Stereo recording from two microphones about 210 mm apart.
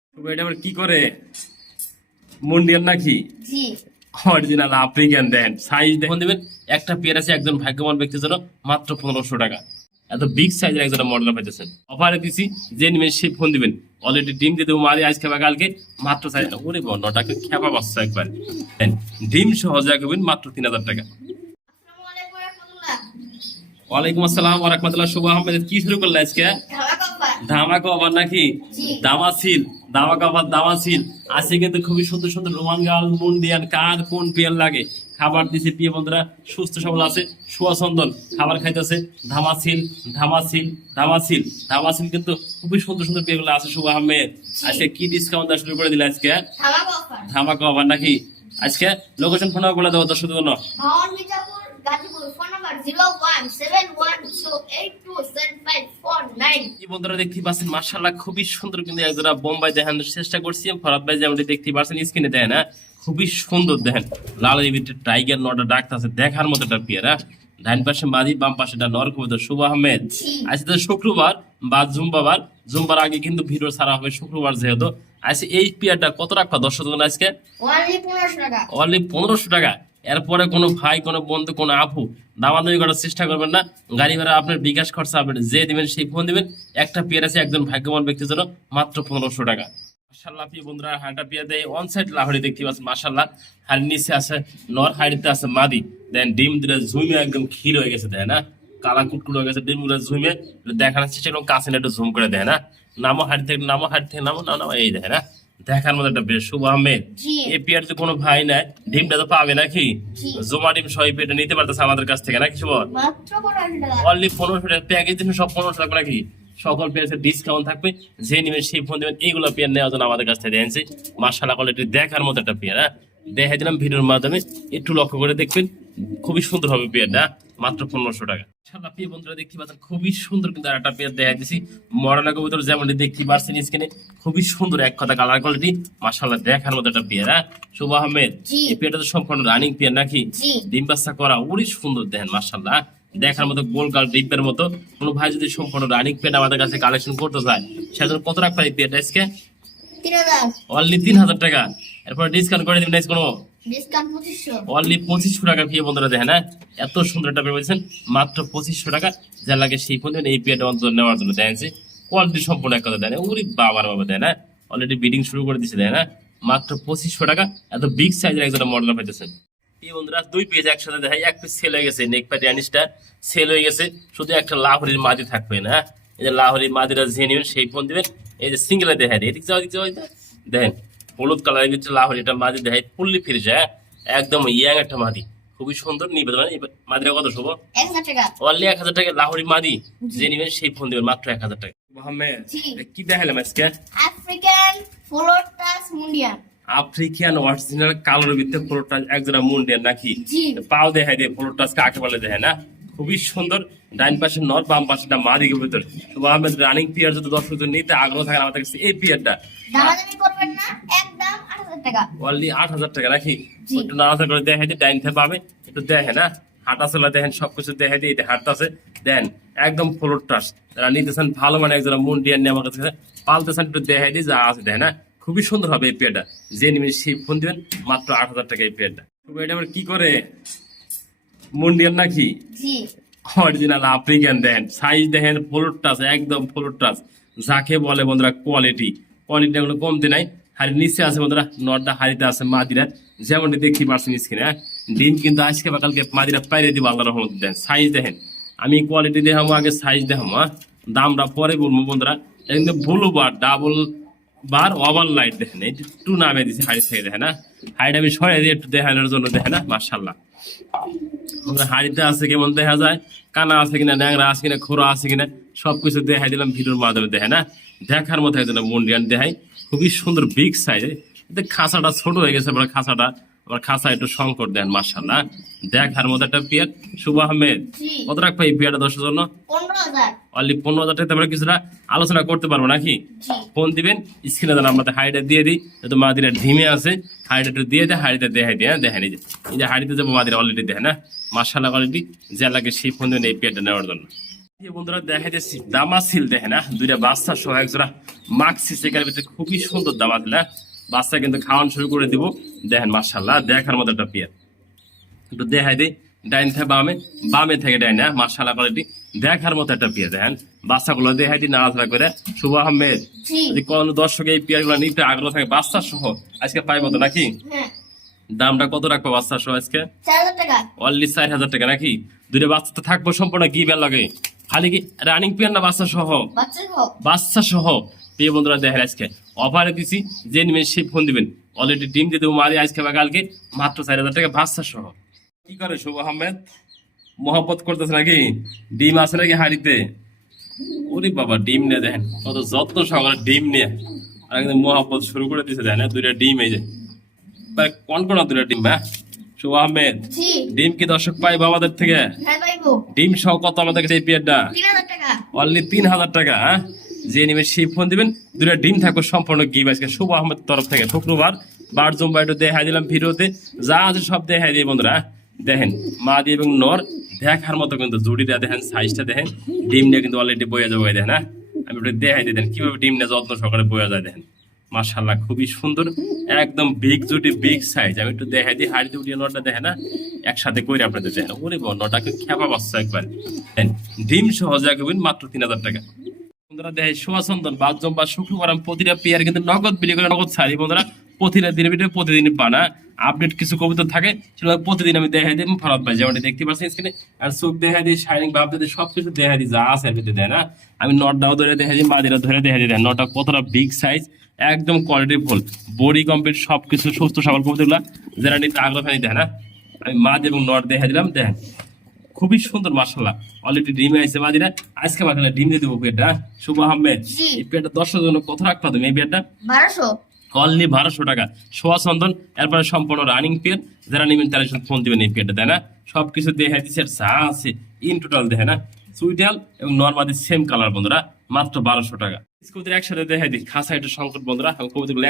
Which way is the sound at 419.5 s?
20° left (ahead or behind).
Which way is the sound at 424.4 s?
5° left (ahead or behind).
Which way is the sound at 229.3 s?
10° left (ahead or behind).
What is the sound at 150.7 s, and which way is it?
Speech, 5° left (ahead or behind).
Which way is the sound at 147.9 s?
5° left (ahead or behind).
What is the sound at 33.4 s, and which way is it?
A man's voice, 5° right (ahead or behind).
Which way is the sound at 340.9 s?
10° left (ahead or behind).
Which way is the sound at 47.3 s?
Centre (ahead or behind).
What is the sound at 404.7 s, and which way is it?
A man's voice, 25° right (ahead or behind).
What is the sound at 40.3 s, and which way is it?
A man's voice, 10° right (ahead or behind).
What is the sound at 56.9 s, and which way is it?
A man's voice, 5° left (ahead or behind).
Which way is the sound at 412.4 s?
5° right (ahead or behind).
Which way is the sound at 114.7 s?
5° right (ahead or behind).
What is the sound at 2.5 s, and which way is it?
A man's voice, 15° left (ahead or behind).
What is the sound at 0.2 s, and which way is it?
A man's voice, 10° left (ahead or behind).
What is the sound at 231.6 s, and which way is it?
A man's voice, 15° left (ahead or behind).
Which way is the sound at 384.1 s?
5° left (ahead or behind).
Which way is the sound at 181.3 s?
5° left (ahead or behind).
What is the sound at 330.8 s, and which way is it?
A man's voice, 30° right (ahead or behind).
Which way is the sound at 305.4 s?
10° left (ahead or behind).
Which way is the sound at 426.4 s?
35° right (ahead or behind).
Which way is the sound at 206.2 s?
10° left (ahead or behind).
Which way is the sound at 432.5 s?
30° right (ahead or behind).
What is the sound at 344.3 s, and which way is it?
A man's voice, 5° left (ahead or behind).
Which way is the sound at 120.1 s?
5° left (ahead or behind).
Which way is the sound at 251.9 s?
10° left (ahead or behind).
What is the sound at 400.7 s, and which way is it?
A man's voice, 15° right (ahead or behind).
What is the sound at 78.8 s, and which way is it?
A man's voice, 5° left (ahead or behind).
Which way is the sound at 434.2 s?
10° right (ahead or behind).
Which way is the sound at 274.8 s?
5° left (ahead or behind).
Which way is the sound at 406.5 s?
5° right (ahead or behind).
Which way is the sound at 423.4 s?
35° right (ahead or behind).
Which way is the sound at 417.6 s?
40° right (ahead or behind).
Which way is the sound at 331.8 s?
Centre (ahead or behind).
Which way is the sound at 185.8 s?
15° right (ahead or behind).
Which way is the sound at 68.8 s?
Centre (ahead or behind).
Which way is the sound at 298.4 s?
10° left (ahead or behind).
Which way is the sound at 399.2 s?
10° right (ahead or behind).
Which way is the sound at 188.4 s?
5° left (ahead or behind).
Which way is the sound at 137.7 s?
10° left (ahead or behind).